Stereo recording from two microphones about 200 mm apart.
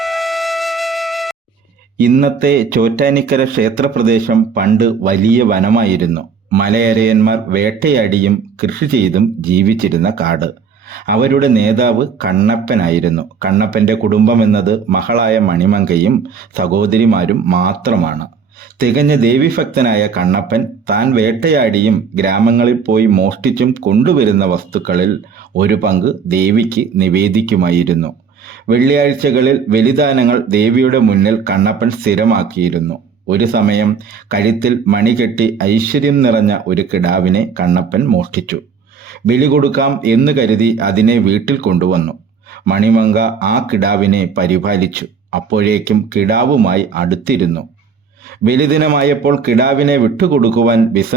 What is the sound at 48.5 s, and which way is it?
Speech, 50° right (ahead or behind).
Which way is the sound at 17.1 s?
50° right (ahead or behind).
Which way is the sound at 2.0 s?
45° right (ahead or behind).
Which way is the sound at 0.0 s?
Centre (ahead or behind).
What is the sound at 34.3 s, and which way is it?
Speech, 50° right (ahead or behind).